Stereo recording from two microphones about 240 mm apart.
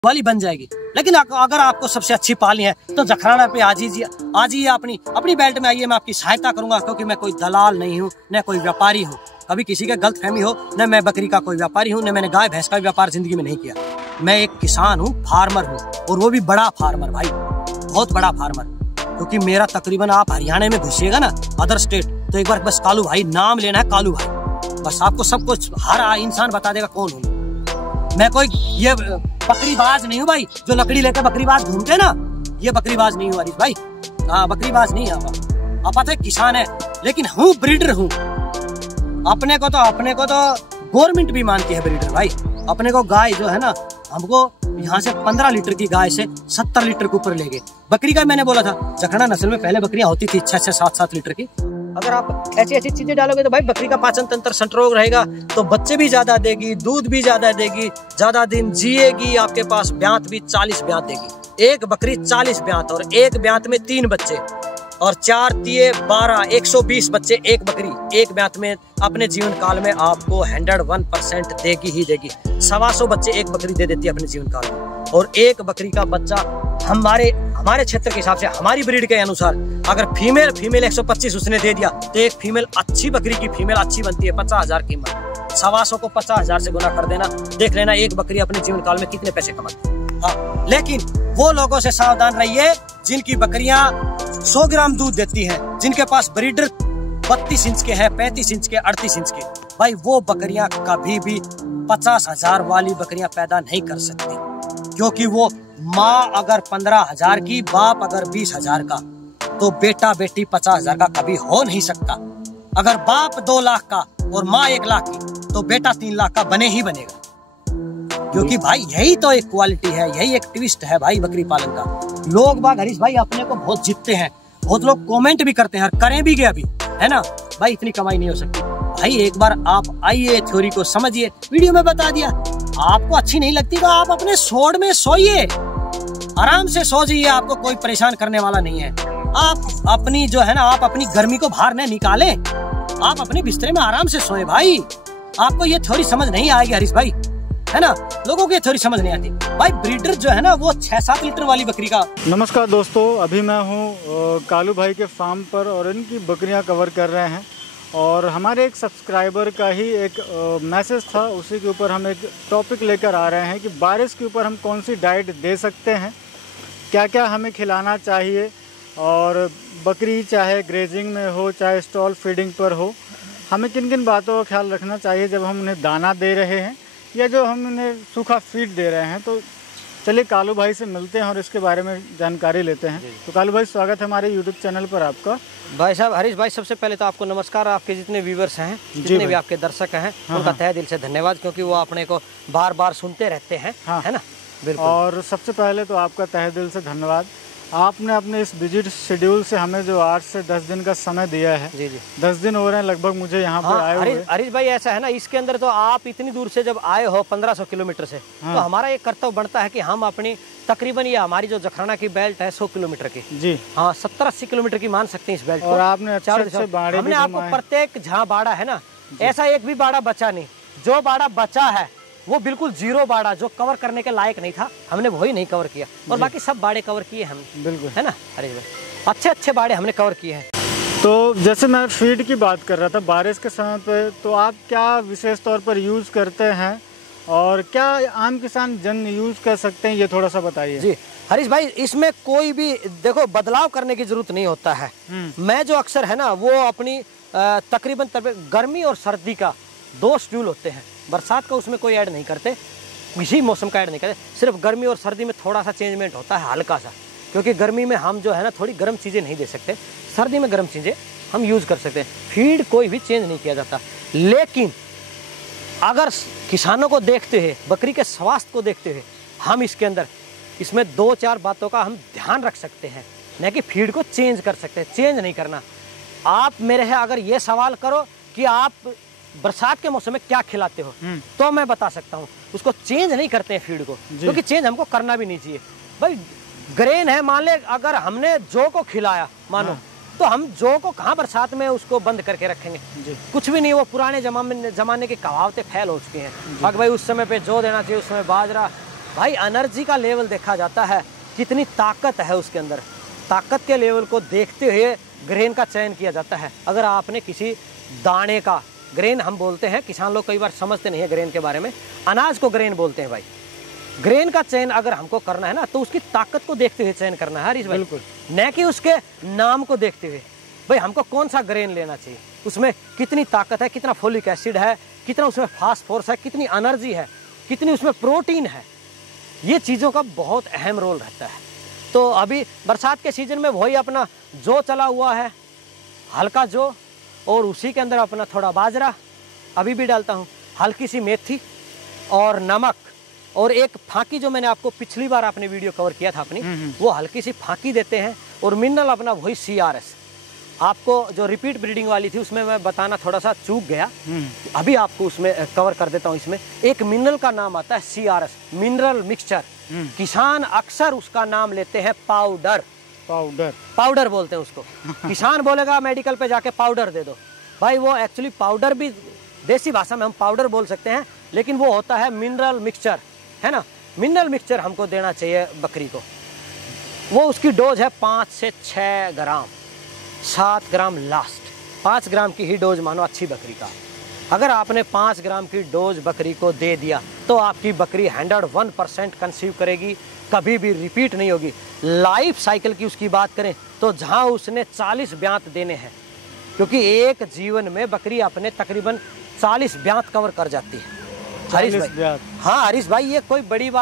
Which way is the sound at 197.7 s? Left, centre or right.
Centre.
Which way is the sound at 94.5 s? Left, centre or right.
Centre.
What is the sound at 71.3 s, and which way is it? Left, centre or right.
Music, centre.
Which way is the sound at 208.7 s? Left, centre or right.
Centre.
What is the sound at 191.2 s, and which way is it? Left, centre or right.
Speech, right.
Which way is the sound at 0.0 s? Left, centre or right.
Centre.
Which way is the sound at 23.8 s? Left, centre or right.
Centre.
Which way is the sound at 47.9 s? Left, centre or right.
Centre.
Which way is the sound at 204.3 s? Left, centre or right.
Centre.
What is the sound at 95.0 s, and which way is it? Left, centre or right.
A man's voice, centre.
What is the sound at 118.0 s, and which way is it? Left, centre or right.
Music, centre.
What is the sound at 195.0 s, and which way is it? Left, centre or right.
Speech, left.